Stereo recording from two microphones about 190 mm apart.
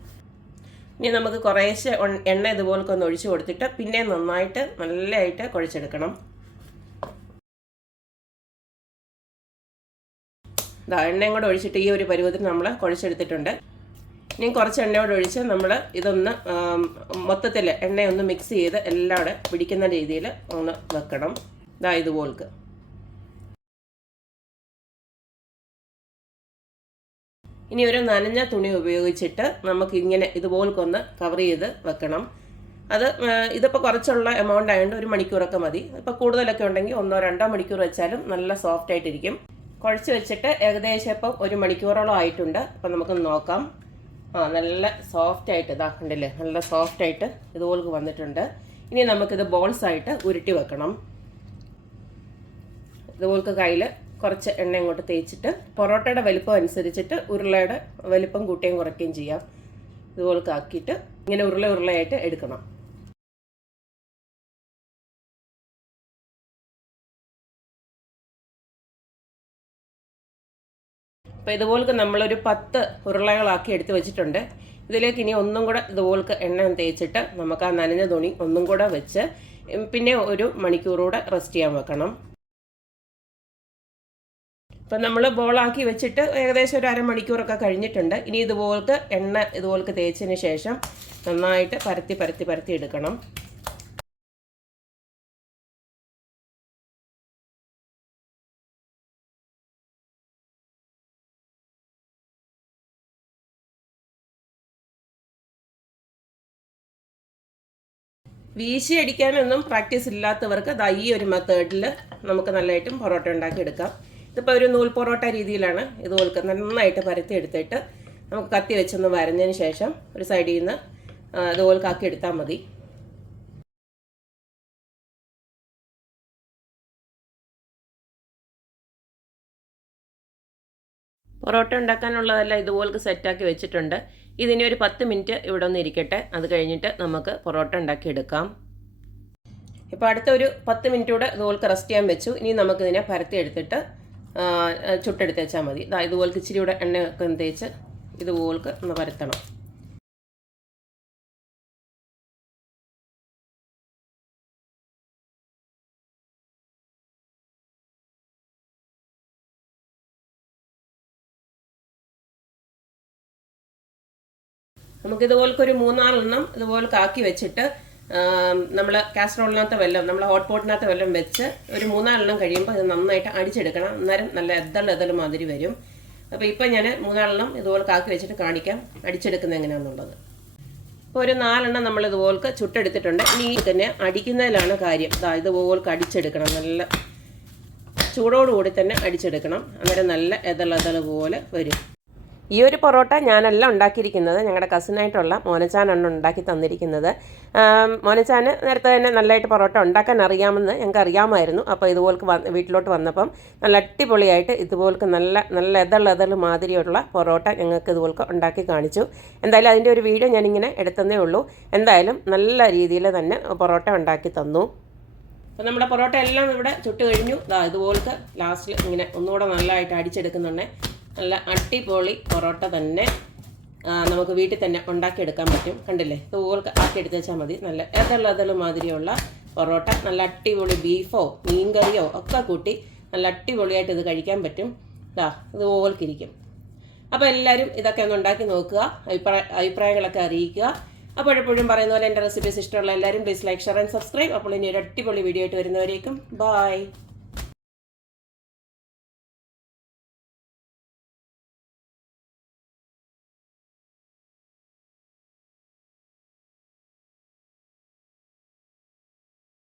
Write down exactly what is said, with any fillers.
ഇനി നമുക്ക് കുറേശ്ശെ എണ്ണ ഇതുപോലൊക്കെ ഒന്ന് ഒഴിച്ച് കൊടുത്തിട്ട് പിന്നെ നന്നായിട്ട് നല്ലതായിട്ട് കുഴച്ചെടുക്കണം. ഇതാ എണ്ണയും കൂടെ ഒഴിച്ചിട്ട് ഈ ഒരു പരുവത്തിന് നമ്മൾ കുഴച്ചെടുത്തിട്ടുണ്ട്. ഇനി കുറച്ച് എണ്ണയോടെ ഒഴിച്ച് നമ്മൾ ഇതൊന്ന് മൊത്തത്തിൽ എണ്ണയൊന്ന് മിക്സ് ചെയ്ത് എല്ലാം കൂടെ പിടിക്കുന്ന രീതിയിൽ ഒന്ന് വെക്കണം. ഇതാ ഇതുപോൾക്ക്. ഇനി ഒരു നനഞ്ഞ തുണി ഉപയോഗിച്ചിട്ട് നമുക്കിങ്ങനെ ഇതുപോൽക്കൊന്ന് കവർ ചെയ്ത് വെക്കണം. അത് ഇതിപ്പോൾ കുറച്ചുള്ള എമൗണ്ട് ആയതുകൊണ്ട് ഒരു മണിക്കൂറൊക്കെ മതി. ഇപ്പോൾ കൂടുതലൊക്കെ ഉണ്ടെങ്കിൽ ഒന്നോ രണ്ടോ മണിക്കൂർ വെച്ചാലും നല്ല സോഫ്റ്റ് ആയിട്ടിരിക്കും. കുഴച്ച് വെച്ചിട്ട് ഏകദേശം ഇപ്പം ഒരു മണിക്കൂറോളം ആയിട്ടുണ്ട്. അപ്പം നമുക്ക് നോക്കാം. ആ നല്ല സോഫ്റ്റ് ആയിട്ട് ഇതാ കണ്ടില്ലേ, നല്ല സോഫ്റ്റ് ആയിട്ട് ഇതുപോലെ വന്നിട്ടുണ്ട്. ഇനി നമുക്കിത് ബോൾസ് ആയിട്ട് ഉരുട്ടി വെക്കണം. ഇതുപോലെ കയ്യിൽ കുറച്ച് എണ്ണ ഇങ്ങോട്ട് തേച്ചിട്ട് പൊറോട്ടയുടെ വലിപ്പം അനുസരിച്ചിട്ട് ഉരുളയുടെ വലിപ്പം കൂട്ടുകയും കുറയ്ക്കുകയും ചെയ്യാം. ഇതുപോലെ ആക്കിയിട്ട് ഇങ്ങനെ ഉരുള ഉരുളയായിട്ട് എടുക്കണം. അപ്പോൾ ഇതുപോലെ നമ്മളൊരു പത്ത് ഉരുളകളാക്കി എടുത്ത് വെച്ചിട്ടുണ്ട്. ഇതിലേക്ക് ഇനി ഒന്നും കൂടെ ഇതുപോലെ എണ്ണ തേച്ചിട്ട് നമുക്ക് ആ നനഞ്ഞ തുണി ഒന്നും കൂടെ വെച്ച് പിന്നെ ഒരു മണിക്കൂറൂടെ റെസ്റ്റ് ചെയ്യാൻ വെക്കണം. ഇപ്പം നമ്മൾ ബോളാക്കി വെച്ചിട്ട് ഏകദേശം ഒരു അരമണിക്കൂറൊക്കെ കഴിഞ്ഞിട്ടുണ്ട്. ഇനി ഇതുപോലത്തെ എണ്ണ ഇതുപോലത്തെ തേച്ചതിന് ശേഷം നന്നായിട്ട് പരത്തി പരത്തി പരത്തി എടുക്കണം. വീശി അടിക്കാനൊന്നും പ്രാക്ടീസ് ഇല്ലാത്തവർക്ക് ദാ ഈ ഒരു മെത്തേഡിൽ നമുക്ക് നല്ലതായിട്ടും പൊറോട്ട ഉണ്ടാക്കി എടുക്കാം. ഇതിപ്പോൾ ഒരു നൂൽ പൊറോട്ട രീതിയിലാണ്. ഇതുപോലെ നന്നായിട്ട് പരത്തി എടുത്തിട്ട് നമുക്ക് കത്തി വെച്ചൊന്ന് വരഞ്ഞതിന് ശേഷം ഒരു സൈഡിൽ നിന്ന് ഇതുപോലെ ആക്കി എടുത്താൽ മതി. പൊറോട്ട ഉണ്ടാക്കാനുള്ളതെല്ലാം ഇതുപോലെ സെറ്റാക്കി വെച്ചിട്ടുണ്ട്. ഇതിനി ഒരു പത്ത് മിനിറ്റ് ഇവിടെ ഒന്ന് ഇരിക്കട്ടെ. അത് കഴിഞ്ഞിട്ട് നമുക്ക് പൊറോട്ട ഉണ്ടാക്കിയെടുക്കാം. ഇപ്പോൾ അടുത്ത ഒരു പത്ത് മിനിറ്റ് കൂടെ ഇതുപോലെ റെസ്റ്റ് ചെയ്യാൻ വെച്ചു. ഇനി നമുക്കിതിനെ പരത്തി എടുത്തിട്ട് ചുട്ടെടുത്ത് വെച്ചാൽ മതി. ഇതുപോലെ ഇച്ചിരി കൂടെ എണ്ണയൊക്കെ തേച്ച് ഇതുപോലെ ഒന്ന് പരത്തണം. നമുക്കിതുപോലൊക്കെ ഒരു മൂന്നാലെണ്ണം ഇതുപോലെ ആക്കി വെച്ചിട്ട് നമ്മൾ കാസറോളിനകത്ത് വെള്ളം നമ്മൾ ഹോട്ട് പോട്ടിനകത്ത് വെള്ളം വെച്ച് ഒരു മൂന്നാലെണ്ണം കഴിയുമ്പോൾ ഇത് നന്നായിട്ട് അടിച്ചെടുക്കണം. അന്നേരം നല്ല എതൾ എതൾ മാതിരി വരും. അപ്പോൾ ഇപ്പോൾ ഞാൻ മൂന്നാലെണ്ണം ഇതുപോലെ ആക്കി വെച്ചിട്ട് കാണിക്കാം അടിച്ചെടുക്കുന്നത് എങ്ങനെയാണെന്നുള്ളത്. ഇപ്പോൾ ഒരു നാലെണ്ണം നമ്മൾ ഇതുപോലെ ചുട്ടെടുത്തിട്ടുണ്ട്. ഇനി തന്നെ അടിക്കുന്നതിലാണ് കാര്യം. ഇതാ ഇതുപോലെ അടിച്ചെടുക്കണം. നല്ല ചൂടോടുകൂടി തന്നെ അടിച്ചെടുക്കണം. അന്നേരം നല്ല എതൾ എതൾ പോലെ വരും. ഈ ഒരു പൊറോട്ട ഞാനല്ല ഉണ്ടാക്കിയിരിക്കുന്നത്. ഞങ്ങളുടെ കസിനായിട്ടുള്ള മോനച്ചാനാണ് ഉണ്ടാക്കി തന്നിരിക്കുന്നത്. മോനച്ചാന് നേരത്തെ തന്നെ നല്ലതായിട്ട് പൊറോട്ട ഉണ്ടാക്കാൻ അറിയാമെന്ന് ഞങ്ങൾക്ക് അറിയാമായിരുന്നു. അപ്പോൾ ഇതുപോലക്ക് വന്ന് വീട്ടിലോട്ട് വന്നപ്പം നല്ല അടിപൊളിയായിട്ട് ഇതുപോലക്ക് നല്ല നല്ല എതൾ എതൾ മാതിരിയുള്ള പൊറോട്ട ഞങ്ങൾക്ക് ഇതുപോലക്ക് ഉണ്ടാക്കി കാണിച്ചു. എന്തായാലും അതിൻ്റെ ഒരു വീഡിയോ ഞാനിങ്ങനെ എടുത്തതേ ഉള്ളൂ. എന്തായാലും നല്ല രീതിയിൽ തന്നെ പൊറോട്ട ഉണ്ടാക്കി തന്നു. അപ്പോൾ നമ്മുടെ പൊറോട്ട എല്ലാം ഇവിടെ ചുട്ട് കഴിഞ്ഞു. ഇതുപോലത്തെ ലാസ്റ്റിൽ ഇങ്ങനെ ഒന്നുകൂടെ നല്ലതായിട്ട് അടിച്ചെടുക്കുന്നുണ്ട്. നല്ല അടിപൊളി പൊറോട്ട തന്നെ നമുക്ക് വീട്ടിൽ തന്നെ ഉണ്ടാക്കിയെടുക്കാൻ പറ്റും. കണ്ടില്ലേ, ഇതുപോലെ ആക്കിയെടുത്ത് വെച്ചാൽ മതി. നല്ല എതൾ എതൾ മാതിരിയുള്ള പൊറോട്ട നല്ല അടിപൊളി ബീഫോ മീൻകറിയോ ഒക്കെ കൂട്ടി നല്ല അടിപൊളിയായിട്ട് ഇത് കഴിക്കാൻ പറ്റും. ഇതാ ഇതുപോലൊക്കെ ഇരിക്കും. അപ്പോൾ എല്ലാവരും ഇതൊക്കെ ഒന്ന് ഉണ്ടാക്കി നോക്കുക, അഭിപ്രായ അഭിപ്രായങ്ങളൊക്കെ അറിയിക്കുക. അപ്പോൾ എപ്പോഴും പറയുന്ന പോലെ എൻ്റെ റെസിപ്പീസ് ഇഷ്ടമുള്ള എല്ലാവരും please like share and subscribe. അപ്പോൾ ഇനി ഒരു അടിപൊളി വീഡിയോ ആയിട്ട് വരുന്നവരേക്കും ബൈ.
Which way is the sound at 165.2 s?
50° right (ahead or behind).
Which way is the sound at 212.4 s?
15° right (ahead or behind).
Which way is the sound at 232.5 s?
30° right (ahead or behind).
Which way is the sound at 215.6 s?
30° right (ahead or behind).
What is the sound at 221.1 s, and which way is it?
A woman's voice, 30° right (ahead or behind).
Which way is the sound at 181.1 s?
5° left (ahead or behind).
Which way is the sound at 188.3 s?
5° left (ahead or behind).